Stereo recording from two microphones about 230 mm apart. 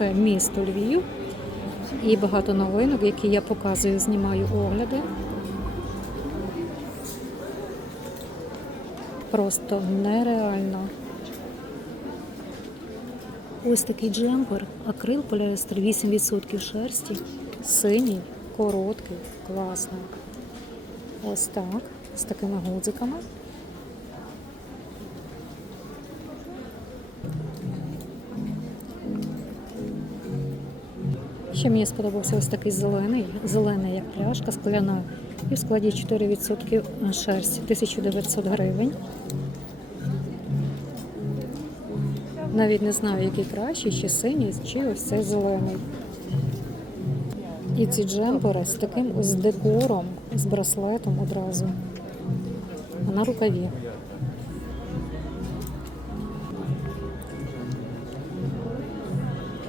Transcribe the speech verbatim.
Місто Львів і багато новинок, які я показую, знімаю огляди. Просто нереально. Ось такий джемпер, акрил поліестер, вісім відсотків шерсті, синій, короткий, класний. Ось так, з такими гудзиками. Ще мені сподобався ось такий зелений, зелений як пляшка, скляна, і в складі чотири відсотки шерсті, тисяча дев'ятсот гривень. Навіть не знаю, який кращий, чи синій, чи ось цей зелений. І ці джемпери з таким ось декором, з браслетом одразу, на рукаві.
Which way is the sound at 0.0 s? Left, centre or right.
Left.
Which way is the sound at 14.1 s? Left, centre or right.
Left.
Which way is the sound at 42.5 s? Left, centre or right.
Centre.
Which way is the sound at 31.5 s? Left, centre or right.
Left.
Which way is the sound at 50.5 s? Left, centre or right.
Left.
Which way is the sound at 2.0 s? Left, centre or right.
Left.